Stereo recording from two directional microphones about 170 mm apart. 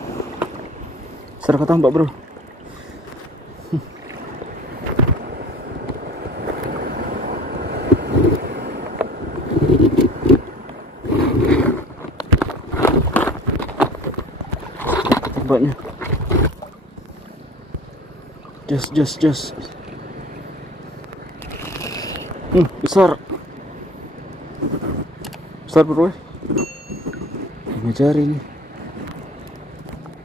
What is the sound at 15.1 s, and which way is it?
Pigeon, 15° left (ahead or behind).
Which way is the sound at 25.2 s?
Centre (ahead or behind).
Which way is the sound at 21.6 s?
20° left (ahead or behind).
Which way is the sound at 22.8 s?
Centre (ahead or behind).